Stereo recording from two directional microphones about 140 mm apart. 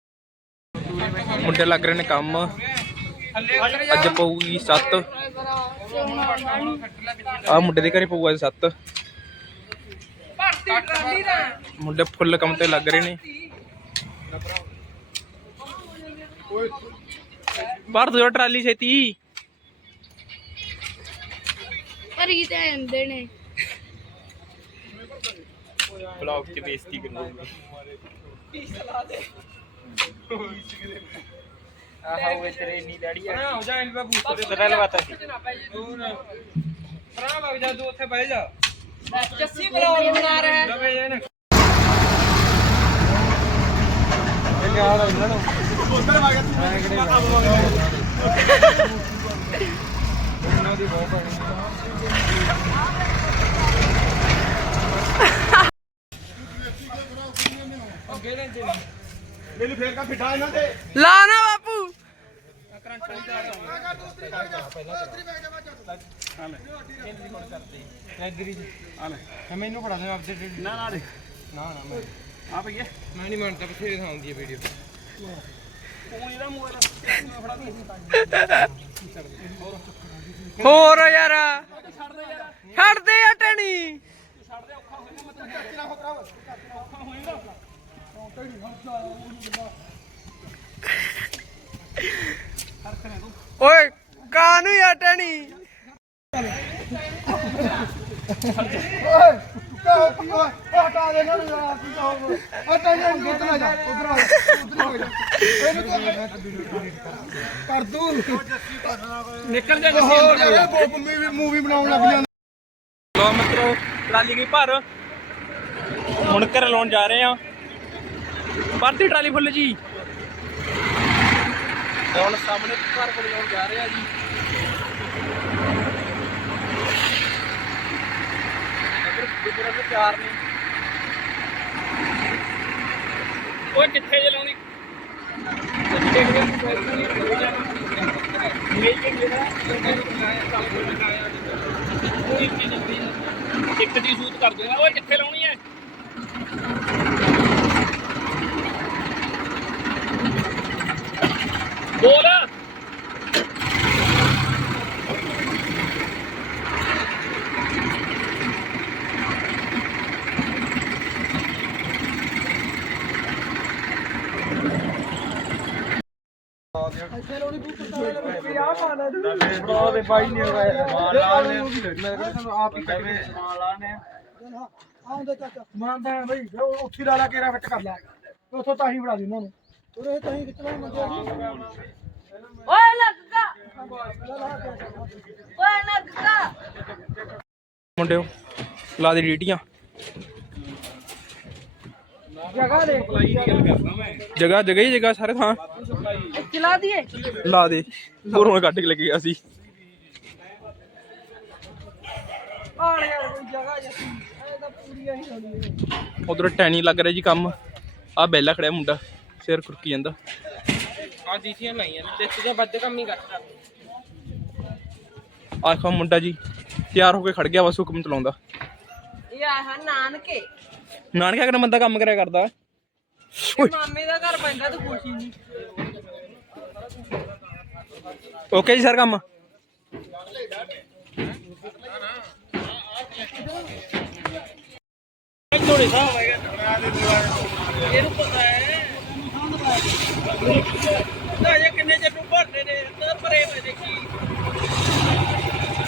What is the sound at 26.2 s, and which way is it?
Speech, 55° left (ahead or behind).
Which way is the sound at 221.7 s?
30° right (ahead or behind).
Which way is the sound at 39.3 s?
50° left (ahead or behind).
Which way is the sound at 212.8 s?
50° left (ahead or behind).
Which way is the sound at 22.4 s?
90° left.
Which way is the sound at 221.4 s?
15° right (ahead or behind).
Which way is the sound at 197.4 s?
20° left (ahead or behind).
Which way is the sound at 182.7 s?
Centre (ahead or behind).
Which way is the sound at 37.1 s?
15° right (ahead or behind).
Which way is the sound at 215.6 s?
Centre (ahead or behind).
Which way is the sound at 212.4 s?
70° left (ahead or behind).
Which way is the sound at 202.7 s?
50° left (ahead or behind).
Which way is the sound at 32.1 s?
25° left (ahead or behind).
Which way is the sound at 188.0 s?
5° right (ahead or behind).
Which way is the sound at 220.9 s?
5° left (ahead or behind).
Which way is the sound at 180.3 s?
15° right (ahead or behind).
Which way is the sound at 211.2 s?
25° left (ahead or behind).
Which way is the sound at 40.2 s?
30° left (ahead or behind).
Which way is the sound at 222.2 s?
50° right (ahead or behind).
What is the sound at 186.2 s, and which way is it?
Speech, 15° right (ahead or behind).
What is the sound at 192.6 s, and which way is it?
Speech, 55° right (ahead or behind).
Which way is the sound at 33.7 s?
10° left (ahead or behind).